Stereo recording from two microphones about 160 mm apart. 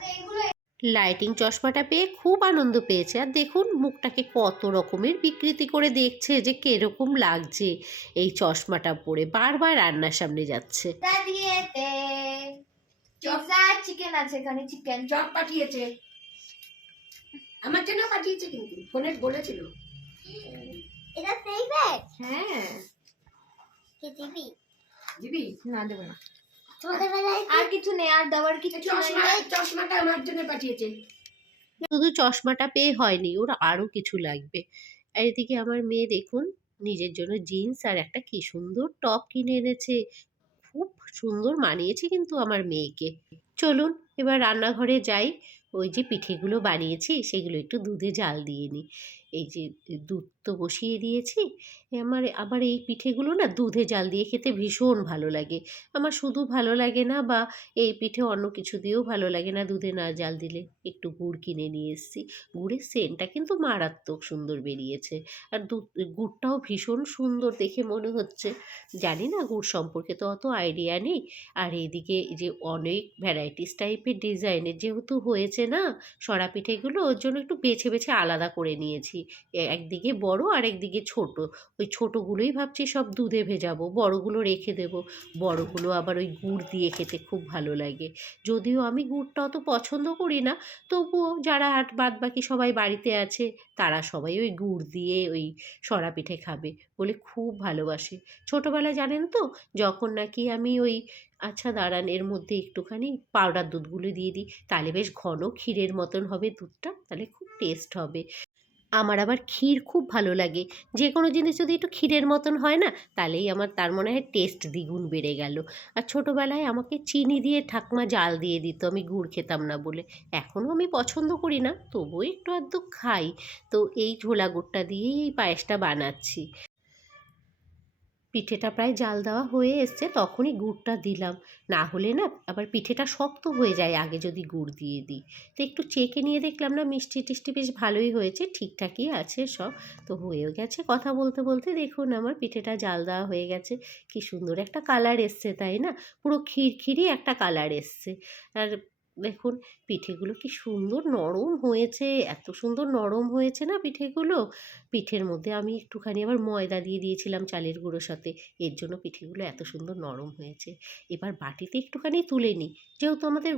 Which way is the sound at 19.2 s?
35° left (ahead or behind).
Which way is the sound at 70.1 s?
10° right (ahead or behind).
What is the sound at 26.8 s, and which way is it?
A child's voice, 15° left (ahead or behind).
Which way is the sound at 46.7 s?
15° right (ahead or behind).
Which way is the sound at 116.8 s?
5° right (ahead or behind).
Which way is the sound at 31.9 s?
15° right (ahead or behind).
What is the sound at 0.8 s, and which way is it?
Speech, 20° right (ahead or behind).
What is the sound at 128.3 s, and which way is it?
A woman's voice, 15° right (ahead or behind).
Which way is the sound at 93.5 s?
15° right (ahead or behind).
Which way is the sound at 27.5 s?
40° right (ahead or behind).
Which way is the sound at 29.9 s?
25° left (ahead or behind).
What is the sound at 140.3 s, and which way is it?
Speech, 15° right (ahead or behind).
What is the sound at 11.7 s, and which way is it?
Child singing, centre (ahead or behind).